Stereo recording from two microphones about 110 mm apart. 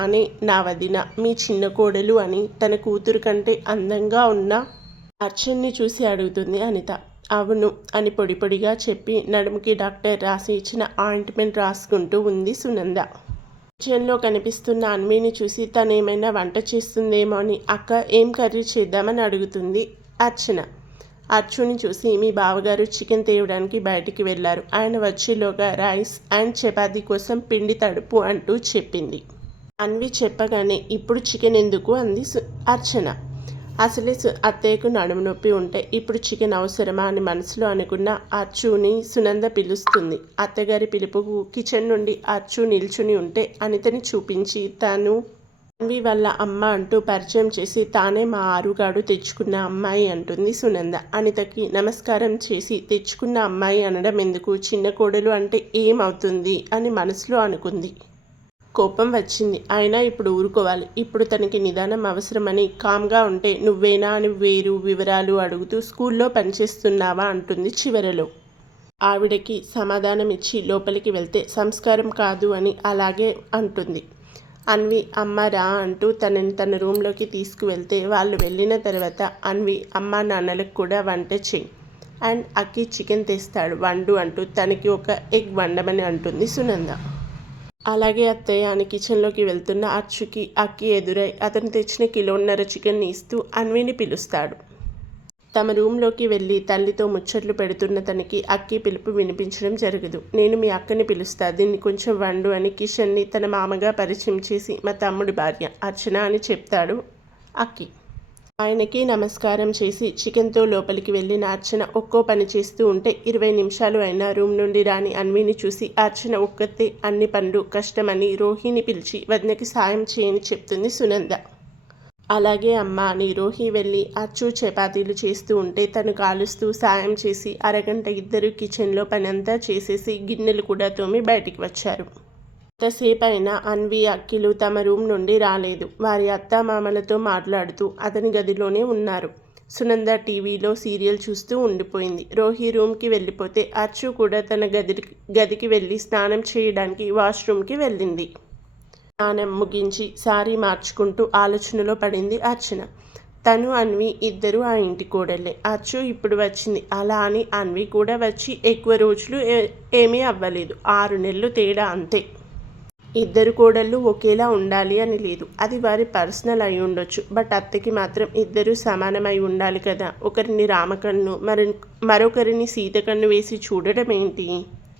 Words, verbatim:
అని నా వదిన మీ చిన్న కోడలు అని తన కూతురు కంటే అందంగా ఉన్న అర్చన్ని చూసి అడుగుతుంది అనిత. అవును అని పొడి పొడిగా చెప్పి నడుముకి డాక్టర్ రాసి ఇచ్చిన ఆయింట్మెంట్ రాసుకుంటూ ఉంది సునంద. కిచెన్లో కనిపిస్తున్న అన్విని చూసి తను ఏమైనా వంట చేస్తుందేమో అని అక్క ఏం కర్రీ చేద్దామని అడుగుతుంది అర్చన. అర్చుని చూసి మీ బావగారు చికెన్ తేవడానికి బయటికి వెళ్ళారు, ఆయన వచ్చేలోగా రైస్ అండ్ చపాతీ కోసం పిండి తడుపు అంటూ చెప్పింది. అన్వి చెప్పగానే ఇప్పుడు చికెన్ ఎందుకు అంది అర్చన. అసలే అత్తయ్యకు నడుము నొప్పి ఉంటే ఇప్పుడు చికెన్ అవసరమా అని మనసులో అనుకున్న అర్చుని సునంద పిలుస్తుంది. అత్తగారి పిలుపుకు కిచెన్ నుండి అర్చు నిల్చుని ఉంటే అనితని చూపించి తాను అన్వి వాళ్ళ అమ్మ అంటూ పరిచయం చేసి తానే మా ఆరుగాడు తెచ్చుకున్న అమ్మాయి అంటుంది సునంద. అనితకి నమస్కారం చేసి తెచ్చుకున్న అమ్మాయి అనడం ఎందుకు, చిన్న కోడలు అంటే ఏమవుతుంది అని మనసులో అనుకుంది. కోపం వచ్చింది. అయినా ఇప్పుడు ఊరుకోవాలి, ఇప్పుడు తనకి నిదానం అవసరమని కామ్గా ఉంటే నువ్వేనా అని వేరు వివరాలు అడుగుతూ స్కూల్లో పనిచేస్తున్నావా అంటుంది చివరలో. ఆవిడకి సమాధానం ఇచ్చి లోపలికి వెళ్తే సంస్కారం కాదు అని అలాగే అంటుంది. అన్వి అమ్మ రా అంటూ తనని తన రూమ్లోకి తీసుకువెళ్తే వాళ్ళు వెళ్ళిన తర్వాత అన్వి అమ్మ నాన్నలకు కూడా వంట చేయి అండ్ అక్కి చికెన్ తెస్తాడు వండు అంటూ తనకి ఒక ఎగ్ వండమని అంటుంది సునంద. అలాగే అత్తయ్య అని కిచెన్లోకి వెళ్తున్న అర్చుకి అక్కి ఎదురై అతను తెచ్చిన కిలోన్నర చికెన్ని ఇస్తూ అన్విని పిలుస్తాడు. తమ రూమ్లోకి వెళ్ళి తల్లితో ముచ్చట్లు పెడుతున్న తనకి అక్కి పిలుపు వినిపించడం జరగదు. నేను మీ అక్కని పిలుస్తా, దీన్ని కొంచెం వండు అని కిషన్ని తన మామగా పరిచయం చేసి మా తమ్ముడి భార్య అర్చన అని చెప్తాడు అక్కి. ఆయనకి నమస్కారం చేసి చికెన్తో లోపలికి వెళ్ళిన అర్చన ఒక్కో పని చేస్తూ ఉంటే ఇరవై నిమిషాలు అయినా రూమ్ నుండి రాని అన్విని చూసి అర్చన ఒక్కతే అన్ని పనులు కష్టమని రోహిని పిలిచి వదినకి సాయం చేయని చెప్తుంది సునంద. అలాగే అమ్మ అని రోహి వెళ్ళి అచ్చు చపాతీలు చేస్తూ ఉంటే తను కాలుస్తూ సాయం చేసి అరగంట ఇద్దరు కిచెన్లో పనంతా చేసేసి గిన్నెలు కూడా తోమి బయటికి వచ్చారు. ఎంతసేపు అయినా అన్వి అక్కిలు తమ రూమ్ నుండి రాలేదు. వారి అత్త మామలతో మాట్లాడుతూ అతని గదిలోనే ఉన్నారు. సునంద టీవీలో సీరియల్ చూస్తూ ఉండిపోయింది. రోహి రూమ్కి వెళ్ళిపోతే అచ్చు కూడా తన గది గదికి వెళ్ళి స్నానం చేయడానికి వాష్రూమ్కి వెళ్ళింది. స్నానం ముగించి సారీ మార్చుకుంటూ ఆలోచనలో పడింది అర్చన. తను అన్వి ఇద్దరు ఆ ఇంటి కోడళ్ళే. అచ్చు ఇప్పుడు వచ్చింది, అలా అని అన్వి కూడా వచ్చి ఎక్కువ రోజులు ఏమీ అవ్వలేదు, ఆరు నెలలు తేడా అంతే. ఇద్దరు కోడళ్ళు ఒకేలా ఉండాలి అని లేదు, అది వారి పర్సనల్ అయి ఉండొచ్చు. బట్ అత్తకి మాత్రం ఇద్దరు సమానమై ఉండాలి కదా. ఒకరిని రామకన్ను మరి మరొకరిని సీతకన్ను వేసి చూడడం ఏంటి?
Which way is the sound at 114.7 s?
30° right (ahead or behind).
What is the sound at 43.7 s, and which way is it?
A woman's voice, 35° right (ahead or behind).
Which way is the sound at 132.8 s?
45° right (ahead or behind).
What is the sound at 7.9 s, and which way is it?
A woman's voice, 40° right (ahead or behind).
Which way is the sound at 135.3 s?
35° right (ahead or behind).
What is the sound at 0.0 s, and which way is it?
A woman's voice, 40° right (ahead or behind).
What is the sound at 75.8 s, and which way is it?
A woman's voice, 25° right (ahead or behind).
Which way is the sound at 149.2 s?
40° right (ahead or behind).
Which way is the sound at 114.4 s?
15° right (ahead or behind).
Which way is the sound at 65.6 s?
30° right (ahead or behind).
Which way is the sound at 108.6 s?
45° right (ahead or behind).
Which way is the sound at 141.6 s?
15° right (ahead or behind).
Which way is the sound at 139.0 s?
30° right (ahead or behind).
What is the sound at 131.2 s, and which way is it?
Speech, 25° right (ahead or behind).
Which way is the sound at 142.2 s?
30° right (ahead or behind).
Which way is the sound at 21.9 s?
35° right (ahead or behind).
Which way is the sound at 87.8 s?
45° right (ahead or behind).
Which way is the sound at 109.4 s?
40° right (ahead or behind).